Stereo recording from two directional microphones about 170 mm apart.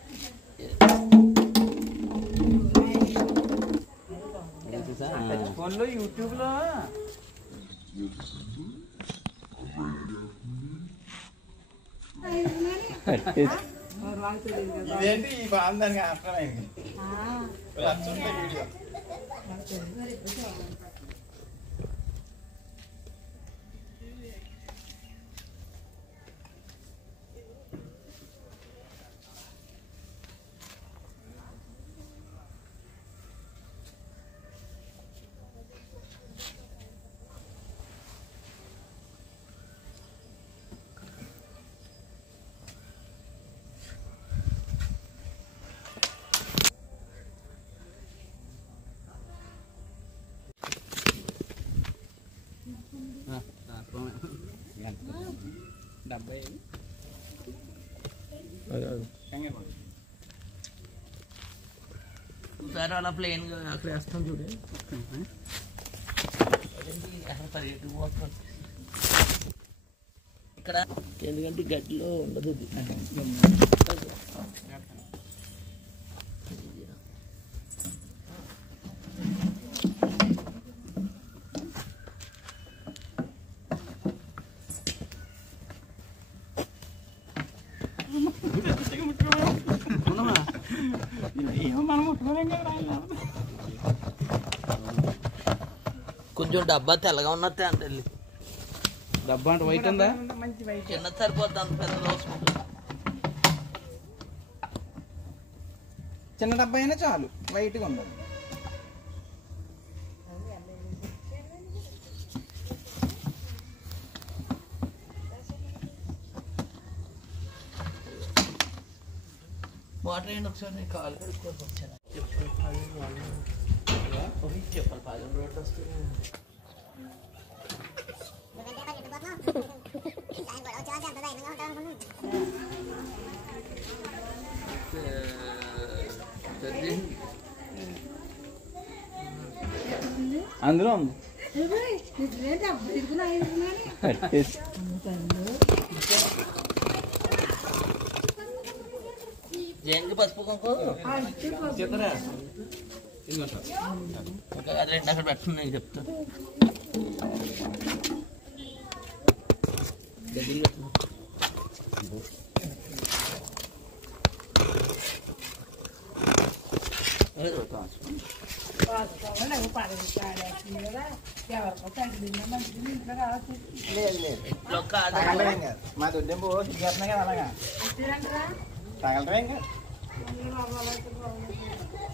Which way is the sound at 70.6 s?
30° left (ahead or behind).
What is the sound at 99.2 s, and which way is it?
Speech, 75° left (ahead or behind).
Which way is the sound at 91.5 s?
40° left (ahead or behind).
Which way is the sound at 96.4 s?
25° right (ahead or behind).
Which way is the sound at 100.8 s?
Centre (ahead or behind).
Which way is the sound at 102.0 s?
5° left (ahead or behind).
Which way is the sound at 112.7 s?
15° left (ahead or behind).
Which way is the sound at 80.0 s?
15° right (ahead or behind).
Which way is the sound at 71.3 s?
45° left (ahead or behind).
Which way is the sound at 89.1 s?
10° left (ahead or behind).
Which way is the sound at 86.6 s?
45° left (ahead or behind).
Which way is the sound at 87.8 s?
35° left (ahead or behind).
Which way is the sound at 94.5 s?
5° left (ahead or behind).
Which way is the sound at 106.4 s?
65° left (ahead or behind).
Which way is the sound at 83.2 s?
5° right (ahead or behind).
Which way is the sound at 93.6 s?
5° left (ahead or behind).